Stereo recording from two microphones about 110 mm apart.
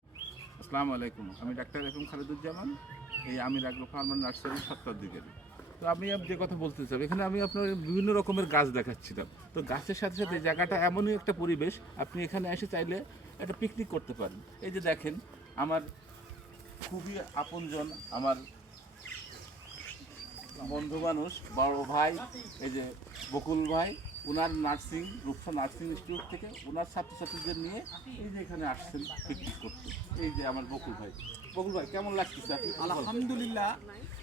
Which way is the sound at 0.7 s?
20° left (ahead or behind).